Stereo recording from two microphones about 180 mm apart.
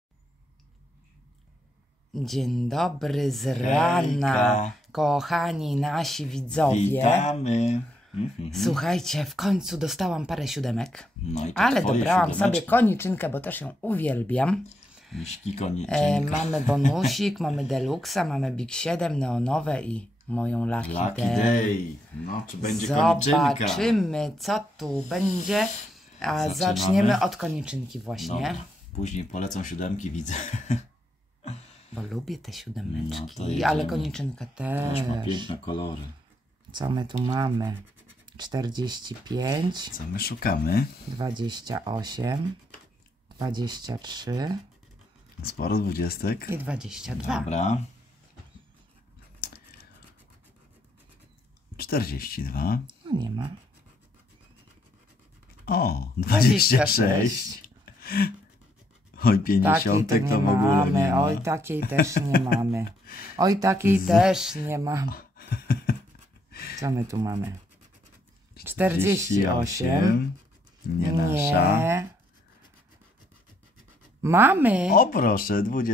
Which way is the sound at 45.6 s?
55° left (ahead or behind).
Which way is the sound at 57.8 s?
55° left (ahead or behind).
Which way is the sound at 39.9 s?
55° left (ahead or behind).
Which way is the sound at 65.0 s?
55° left (ahead or behind).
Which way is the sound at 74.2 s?
10° right (ahead or behind).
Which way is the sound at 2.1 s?
Centre (ahead or behind).